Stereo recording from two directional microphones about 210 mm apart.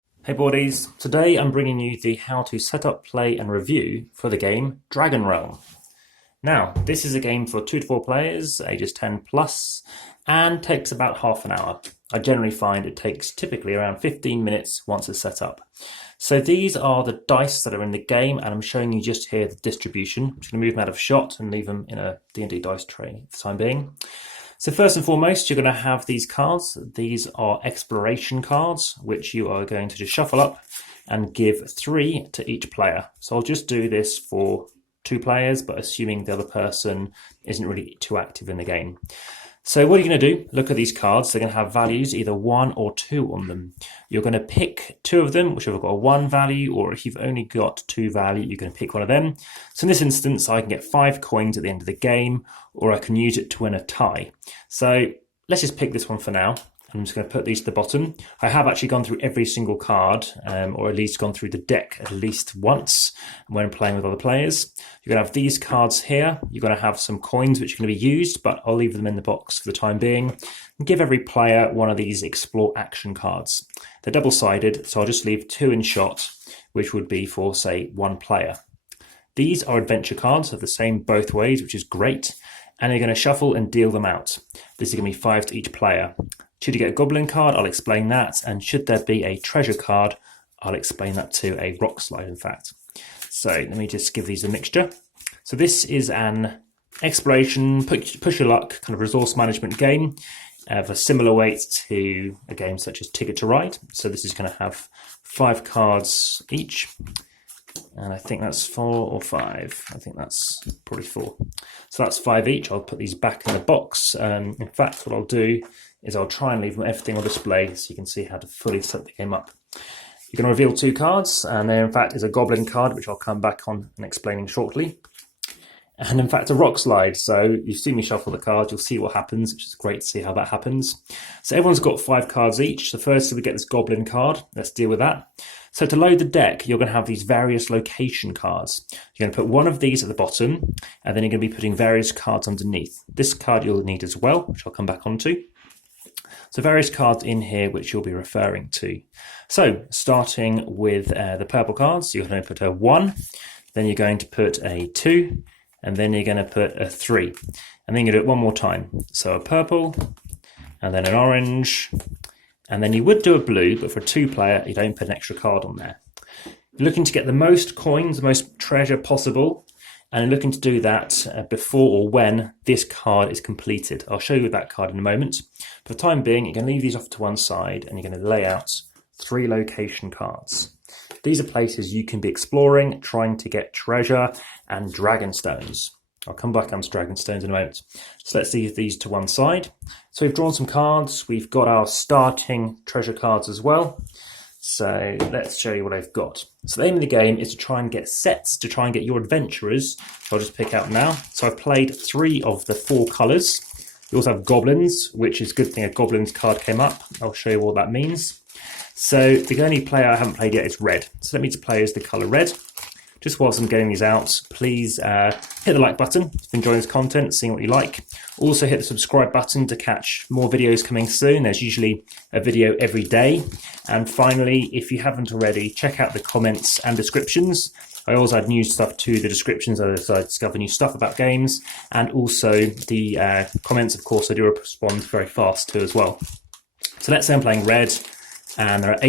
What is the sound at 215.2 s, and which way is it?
Speech, 45° left (ahead or behind).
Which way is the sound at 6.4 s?
45° left (ahead or behind).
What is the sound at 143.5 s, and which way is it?
Speech, 35° left (ahead or behind).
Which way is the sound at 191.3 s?
30° left (ahead or behind).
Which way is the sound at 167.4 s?
40° left (ahead or behind).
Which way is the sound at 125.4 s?
30° left (ahead or behind).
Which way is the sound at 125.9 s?
25° left (ahead or behind).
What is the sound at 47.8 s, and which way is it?
Speech, 35° left (ahead or behind).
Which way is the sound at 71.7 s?
35° left (ahead or behind).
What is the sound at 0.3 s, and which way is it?
Speech, 10° left (ahead or behind).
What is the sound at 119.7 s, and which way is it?
Speech, 30° left (ahead or behind).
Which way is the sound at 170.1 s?
30° left (ahead or behind).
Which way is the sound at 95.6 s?
40° left (ahead or behind).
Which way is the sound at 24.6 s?
30° left (ahead or behind).